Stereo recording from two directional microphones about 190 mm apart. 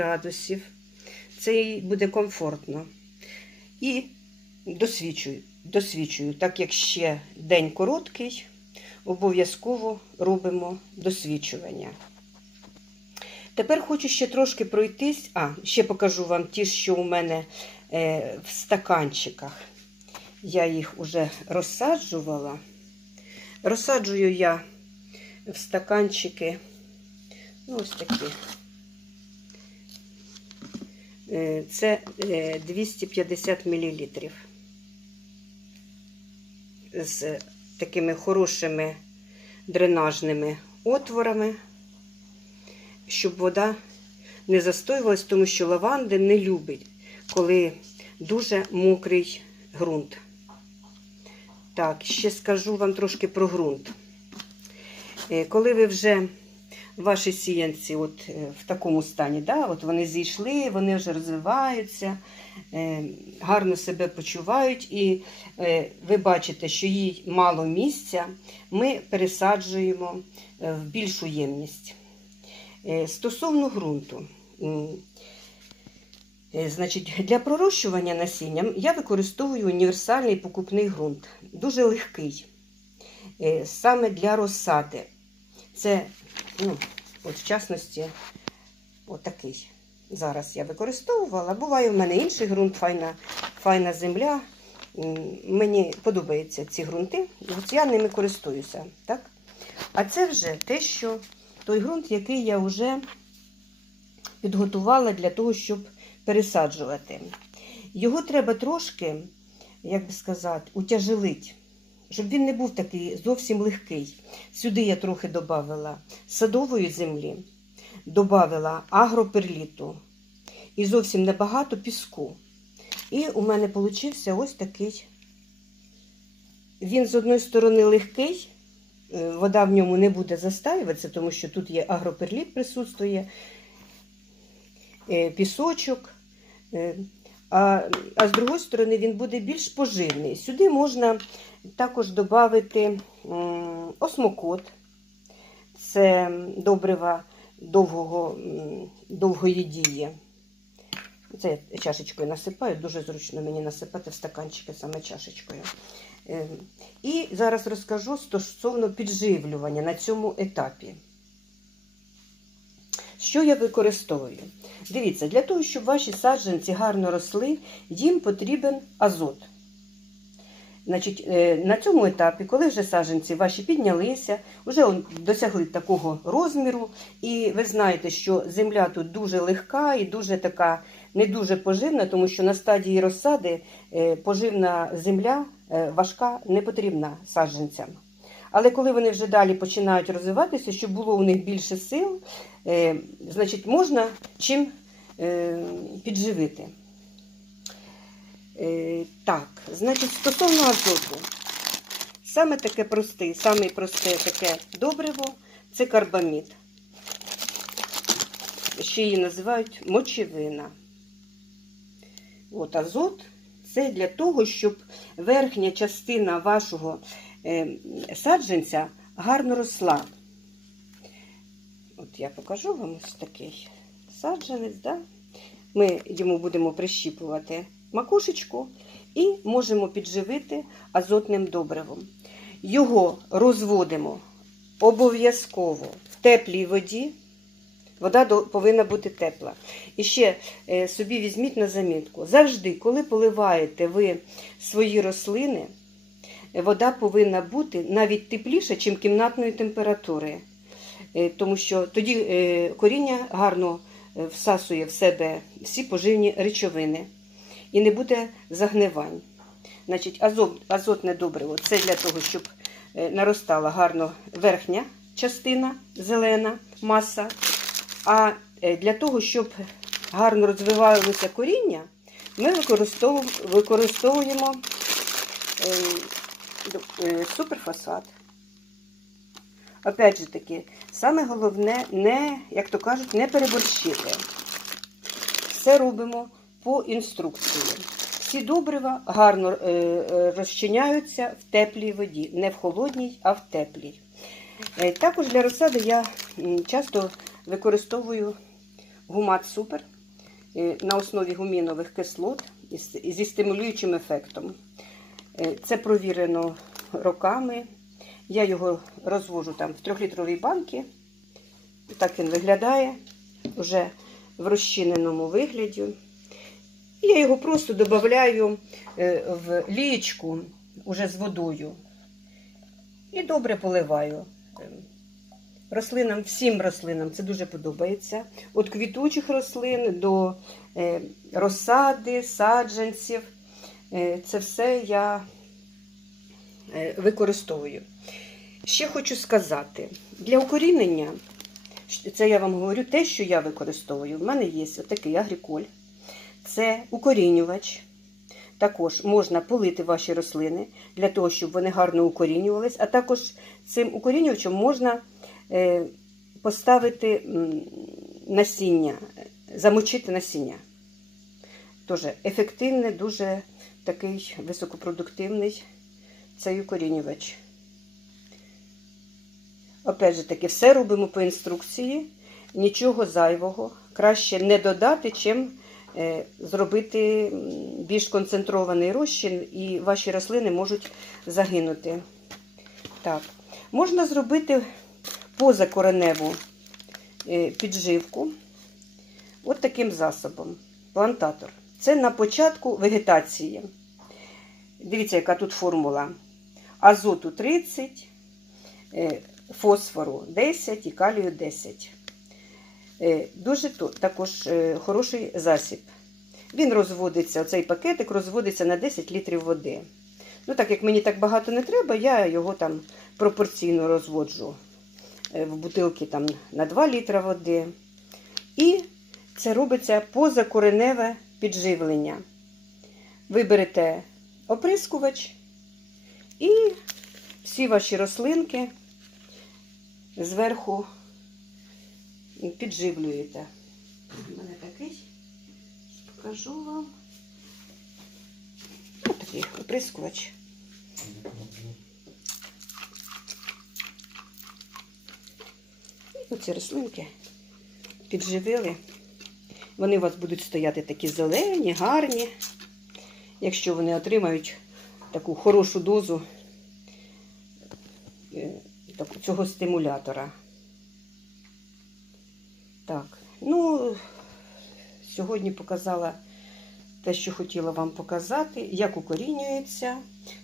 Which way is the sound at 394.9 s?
10° left (ahead or behind).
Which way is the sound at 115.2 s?
20° left (ahead or behind).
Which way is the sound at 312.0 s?
10° left (ahead or behind).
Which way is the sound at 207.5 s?
5° left (ahead or behind).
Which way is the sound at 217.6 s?
5° left (ahead or behind).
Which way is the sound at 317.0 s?
5° left (ahead or behind).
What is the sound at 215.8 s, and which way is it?
Speech, 5° left (ahead or behind).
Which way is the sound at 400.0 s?
10° left (ahead or behind).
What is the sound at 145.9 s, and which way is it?
Speech, 25° left (ahead or behind).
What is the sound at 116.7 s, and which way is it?
Speech, 20° left (ahead or behind).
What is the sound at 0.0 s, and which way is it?
Speech, 5° left (ahead or behind).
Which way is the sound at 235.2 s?
10° left (ahead or behind).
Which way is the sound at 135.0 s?
15° left (ahead or behind).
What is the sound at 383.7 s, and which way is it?
Speech, 10° left (ahead or behind).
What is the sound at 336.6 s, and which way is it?
Speech, centre (ahead or behind).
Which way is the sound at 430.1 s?
10° left (ahead or behind).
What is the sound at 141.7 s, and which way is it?
Speech, 25° left (ahead or behind).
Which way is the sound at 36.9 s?
5° left (ahead or behind).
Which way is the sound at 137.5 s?
15° left (ahead or behind).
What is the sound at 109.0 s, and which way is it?
Speech, 15° left (ahead or behind).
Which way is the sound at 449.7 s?
Centre (ahead or behind).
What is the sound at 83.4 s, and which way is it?
Speech, 5° left (ahead or behind).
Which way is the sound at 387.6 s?
10° left (ahead or behind).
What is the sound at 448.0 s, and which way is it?
Speech, centre (ahead or behind).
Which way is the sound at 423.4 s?
15° left (ahead or behind).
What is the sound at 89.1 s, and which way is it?
Speech, 10° left (ahead or behind).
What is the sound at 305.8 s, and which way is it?
Speech, 10° left (ahead or behind).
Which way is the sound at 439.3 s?
20° left (ahead or behind).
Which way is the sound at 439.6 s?
10° left (ahead or behind).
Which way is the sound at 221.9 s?
10° left (ahead or behind).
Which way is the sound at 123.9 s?
10° left (ahead or behind).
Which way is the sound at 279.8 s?
10° left (ahead or behind).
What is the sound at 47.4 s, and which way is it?
A man's voice, centre (ahead or behind).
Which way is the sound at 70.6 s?
Centre (ahead or behind).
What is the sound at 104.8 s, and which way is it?
Speech, 25° left (ahead or behind).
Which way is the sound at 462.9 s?
10° left (ahead or behind).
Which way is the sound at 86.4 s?
60° left (ahead or behind).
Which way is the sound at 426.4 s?
10° left (ahead or behind).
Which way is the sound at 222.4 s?
5° left (ahead or behind).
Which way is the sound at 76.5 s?
Centre (ahead or behind).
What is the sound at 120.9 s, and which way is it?
Speech, 5° left (ahead or behind).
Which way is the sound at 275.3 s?
10° left (ahead or behind).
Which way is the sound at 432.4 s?
5° left (ahead or behind).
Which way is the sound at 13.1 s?
Centre (ahead or behind).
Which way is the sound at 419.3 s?
15° left (ahead or behind).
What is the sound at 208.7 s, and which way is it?
Speech, 5° left (ahead or behind).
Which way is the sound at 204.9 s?
10° left (ahead or behind).